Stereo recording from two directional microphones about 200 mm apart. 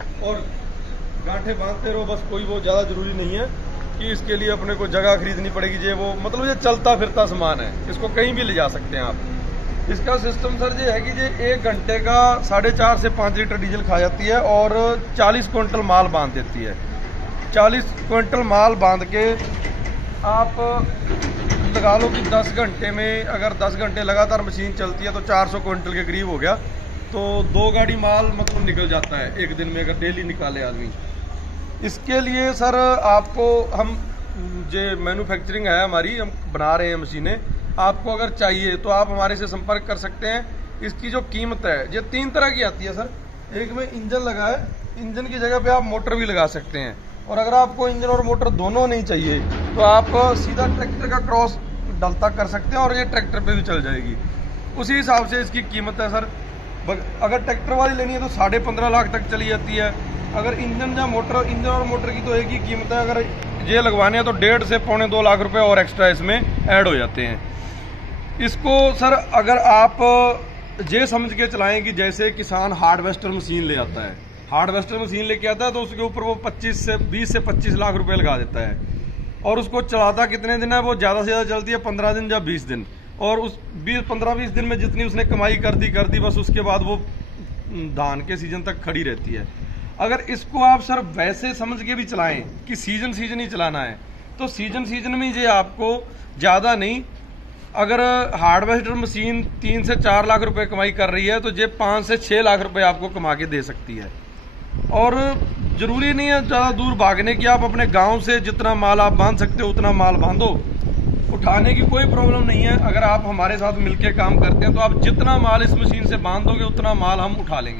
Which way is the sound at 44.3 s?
5° left (ahead or behind).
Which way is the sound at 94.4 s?
5° right (ahead or behind).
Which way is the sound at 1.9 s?
30° right (ahead or behind).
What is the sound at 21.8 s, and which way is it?
Speech, 5° left (ahead or behind).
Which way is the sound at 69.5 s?
15° left (ahead or behind).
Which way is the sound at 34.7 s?
10° left (ahead or behind).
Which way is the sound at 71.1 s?
15° left (ahead or behind).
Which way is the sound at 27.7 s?
50° right (ahead or behind).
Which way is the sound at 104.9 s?
5° right (ahead or behind).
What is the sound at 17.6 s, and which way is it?
Speech, 10° right (ahead or behind).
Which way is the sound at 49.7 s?
5° left (ahead or behind).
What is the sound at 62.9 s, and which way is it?
Speech, centre (ahead or behind).